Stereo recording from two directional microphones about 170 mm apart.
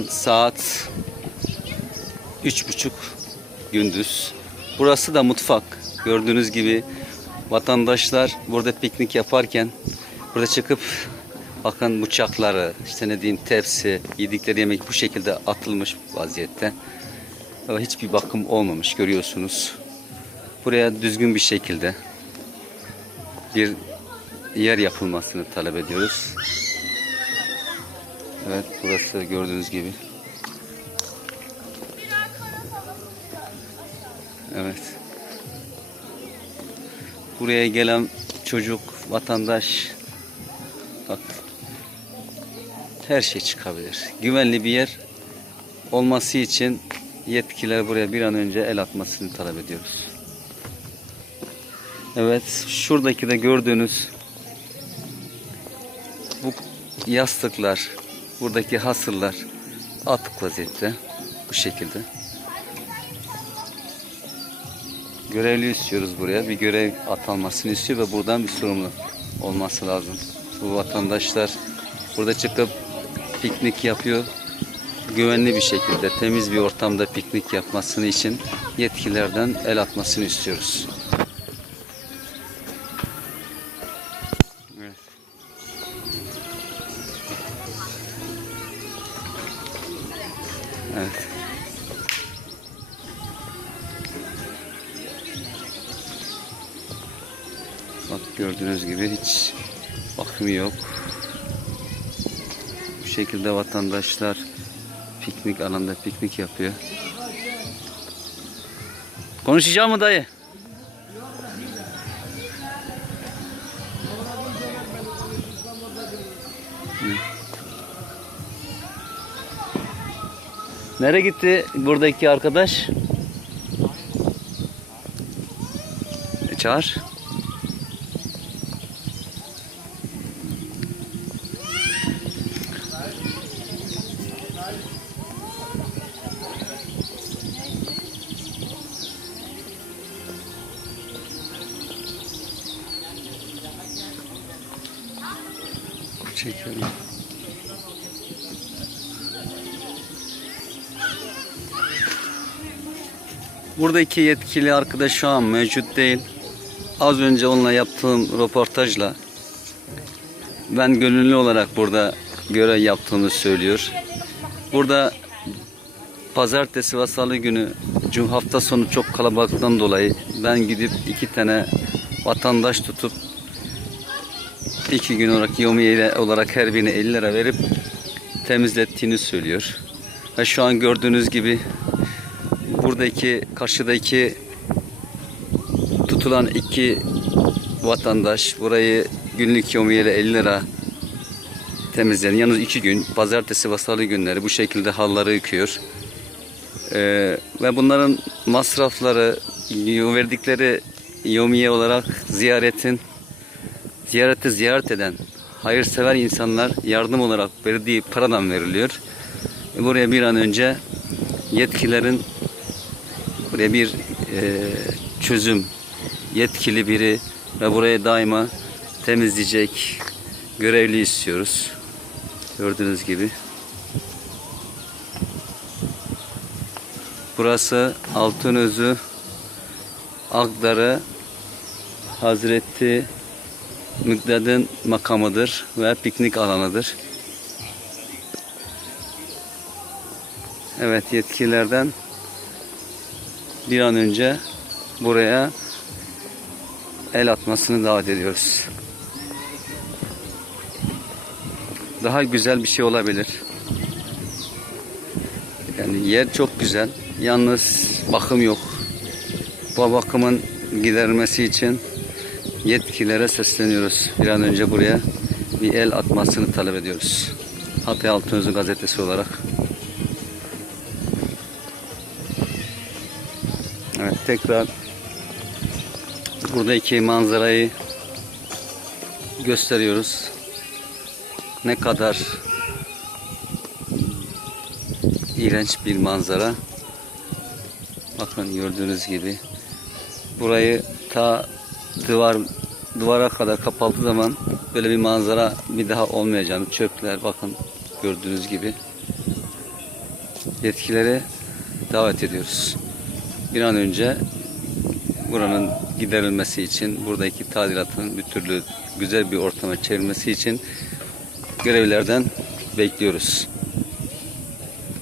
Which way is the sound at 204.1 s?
10° right (ahead or behind).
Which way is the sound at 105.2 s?
5° right (ahead or behind).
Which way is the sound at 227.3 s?
Centre (ahead or behind).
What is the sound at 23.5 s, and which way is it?
Speech, 5° right (ahead or behind).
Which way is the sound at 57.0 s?
5° right (ahead or behind).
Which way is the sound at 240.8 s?
10° right (ahead or behind).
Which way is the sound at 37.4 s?
Centre (ahead or behind).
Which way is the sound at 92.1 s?
65° right (ahead or behind).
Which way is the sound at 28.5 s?
10° right (ahead or behind).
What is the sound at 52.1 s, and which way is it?
Speech, 5° left (ahead or behind).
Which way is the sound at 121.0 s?
5° left (ahead or behind).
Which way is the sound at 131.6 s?
30° right (ahead or behind).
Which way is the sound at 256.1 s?
Centre (ahead or behind).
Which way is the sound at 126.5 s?
5° right (ahead or behind).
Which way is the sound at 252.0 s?
10° right (ahead or behind).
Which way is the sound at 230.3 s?
5° right (ahead or behind).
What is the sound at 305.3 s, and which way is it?
Speech, 5° right (ahead or behind).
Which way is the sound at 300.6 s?
5° right (ahead or behind).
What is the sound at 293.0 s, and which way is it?
Speech, 10° right (ahead or behind).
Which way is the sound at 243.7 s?
Centre (ahead or behind).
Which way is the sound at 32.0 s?
30° right (ahead or behind).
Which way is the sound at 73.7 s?
Centre (ahead or behind).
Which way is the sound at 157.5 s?
5° right (ahead or behind).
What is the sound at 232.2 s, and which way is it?
Speech, 5° left (ahead or behind).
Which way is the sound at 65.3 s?
10° right (ahead or behind).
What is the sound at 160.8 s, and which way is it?
Speech, 5° right (ahead or behind).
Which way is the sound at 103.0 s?
20° right (ahead or behind).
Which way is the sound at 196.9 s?
5° right (ahead or behind).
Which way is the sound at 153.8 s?
5° right (ahead or behind).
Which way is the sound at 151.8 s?
60° right (ahead or behind).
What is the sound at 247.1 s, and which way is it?
Speech, 10° right (ahead or behind).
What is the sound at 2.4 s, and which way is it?
Speech, centre (ahead or behind).